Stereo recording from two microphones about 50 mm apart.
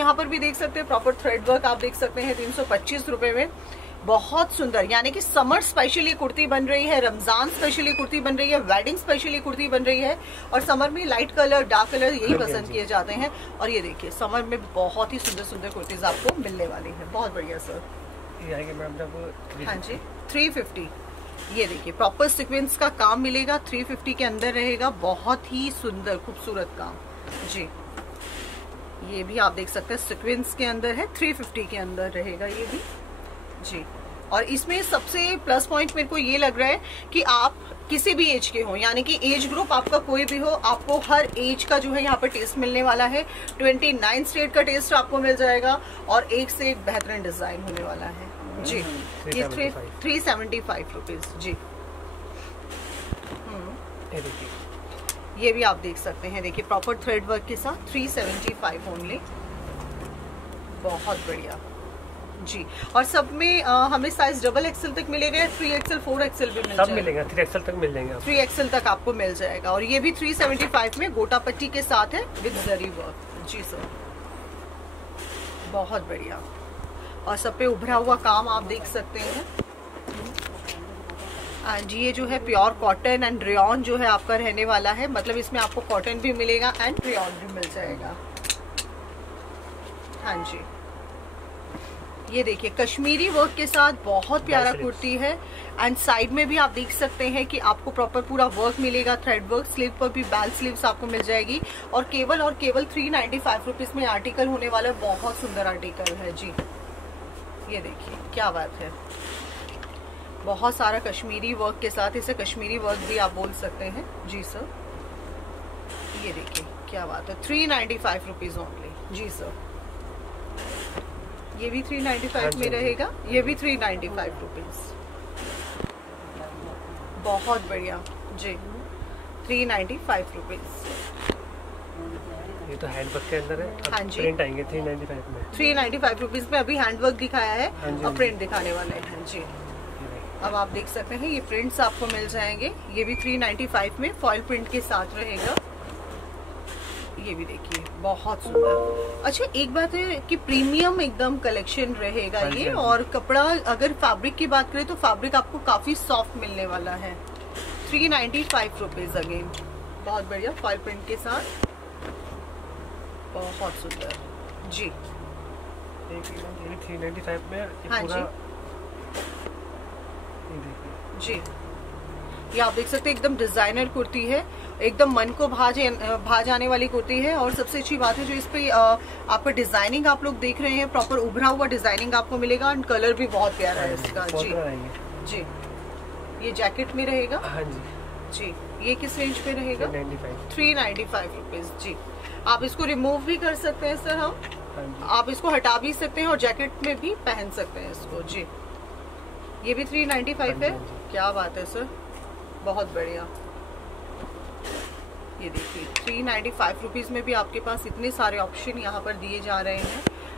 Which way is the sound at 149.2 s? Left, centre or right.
Left.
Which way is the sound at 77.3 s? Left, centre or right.
Centre.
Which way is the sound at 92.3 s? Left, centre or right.
Left.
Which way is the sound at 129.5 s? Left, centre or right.
Centre.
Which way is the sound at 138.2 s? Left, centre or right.
Left.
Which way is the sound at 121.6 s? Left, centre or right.
Left.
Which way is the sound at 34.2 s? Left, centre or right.
Left.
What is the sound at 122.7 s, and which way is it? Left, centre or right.
Speech, left.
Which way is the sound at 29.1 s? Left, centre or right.
Left.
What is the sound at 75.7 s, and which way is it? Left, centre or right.
Speech, left.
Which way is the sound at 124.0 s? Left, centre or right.
Centre.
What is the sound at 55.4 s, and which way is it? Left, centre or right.
A woman's voice, left.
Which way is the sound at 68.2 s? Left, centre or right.
Left.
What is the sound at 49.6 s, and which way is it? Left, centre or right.
A woman's voice, left.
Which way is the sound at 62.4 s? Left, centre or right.
Left.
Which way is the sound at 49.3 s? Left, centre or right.
Centre.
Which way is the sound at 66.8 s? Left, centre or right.
Right.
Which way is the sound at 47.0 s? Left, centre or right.
Left.